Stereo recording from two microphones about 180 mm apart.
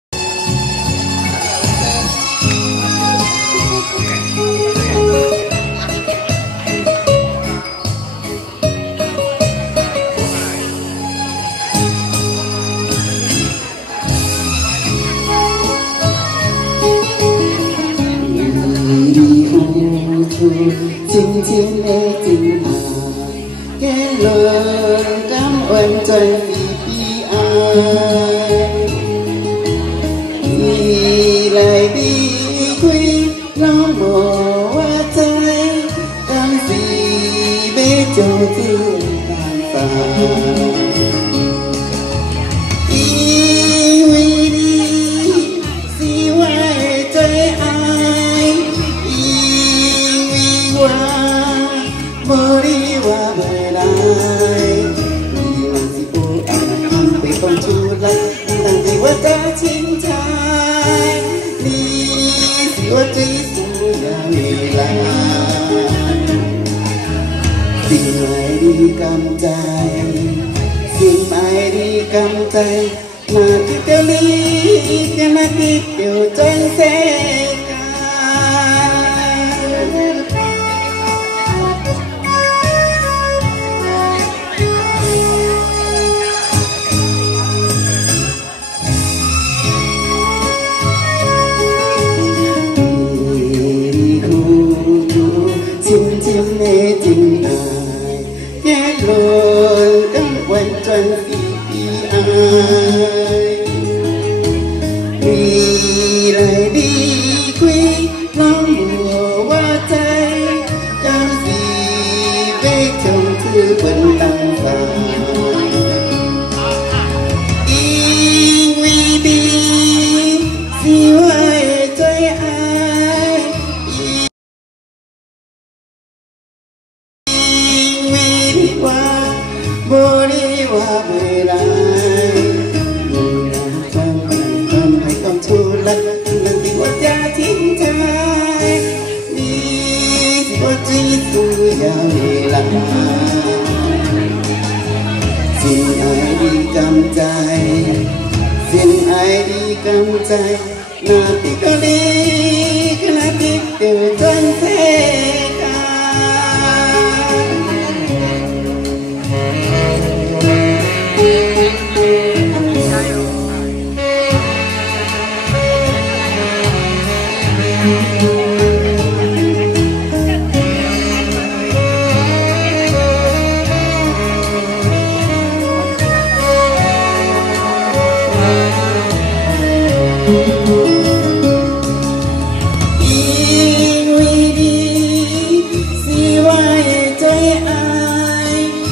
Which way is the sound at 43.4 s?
35° right (ahead or behind).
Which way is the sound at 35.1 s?
35° right (ahead or behind).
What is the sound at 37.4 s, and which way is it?
Music, 35° right (ahead or behind).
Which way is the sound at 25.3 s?
30° right (ahead or behind).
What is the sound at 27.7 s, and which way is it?
Music, 30° right (ahead or behind).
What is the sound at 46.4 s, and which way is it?
Music, 35° right (ahead or behind).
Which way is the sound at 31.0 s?
30° right (ahead or behind).